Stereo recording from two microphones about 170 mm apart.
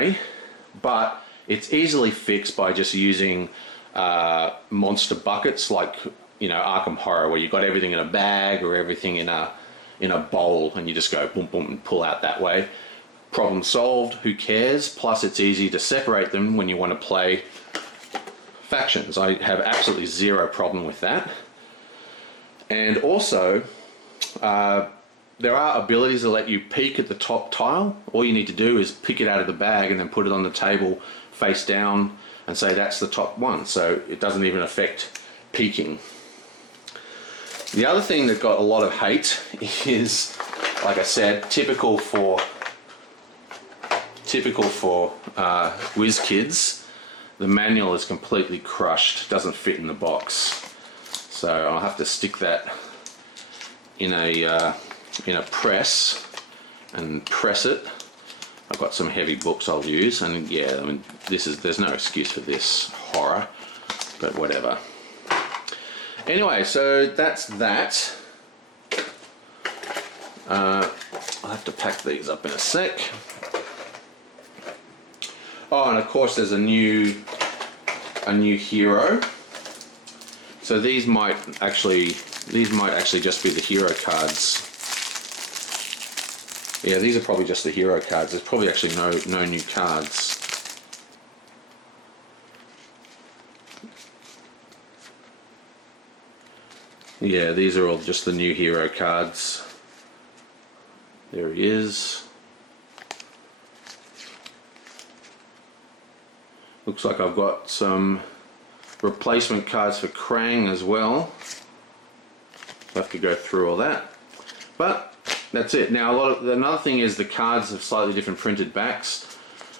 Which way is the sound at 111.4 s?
Centre (ahead or behind).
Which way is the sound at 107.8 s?
20° left (ahead or behind).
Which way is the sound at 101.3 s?
20° left (ahead or behind).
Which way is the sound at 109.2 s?
20° left (ahead or behind).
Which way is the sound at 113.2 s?
20° left (ahead or behind).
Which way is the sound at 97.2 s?
20° left (ahead or behind).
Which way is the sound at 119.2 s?
Centre (ahead or behind).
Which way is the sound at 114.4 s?
Centre (ahead or behind).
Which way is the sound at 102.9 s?
Centre (ahead or behind).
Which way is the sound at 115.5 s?
20° left (ahead or behind).